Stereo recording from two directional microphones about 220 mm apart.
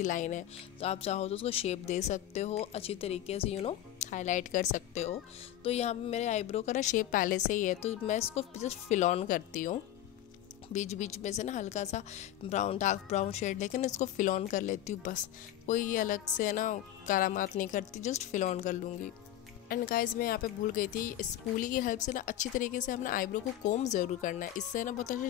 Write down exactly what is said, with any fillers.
Line है, तो आप चाहो तो उसको शेप दे सकते हो, अच्छी तरीके से यू नो हाईलाइट कर सकते हो। तो यहाँ पे मेरे आईब्रो का ना शेप पहले से ही है, तो मैं इसको जस्ट फिल ऑन करती हूँ बीच बीच में से ना, हल्का सा ब्राउन डार्क ब्राउन शेड लेकिन इसको फिल ऑन कर लेती हूँ बस। कोई अलग से ना करामात नहीं करती, जस्ट फिल ऑन कर लूँगी। एंड गाइस मैं यहाँ पे भूल गई थी, स्पूली की हेल्प से ना अच्छी तरीके से अपना आईब्रो को कोम ज़रूर करना है, इससे ना बहुत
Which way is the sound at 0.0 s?
35° left (ahead or behind).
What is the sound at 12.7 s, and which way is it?
A woman's voice, 30° left (ahead or behind).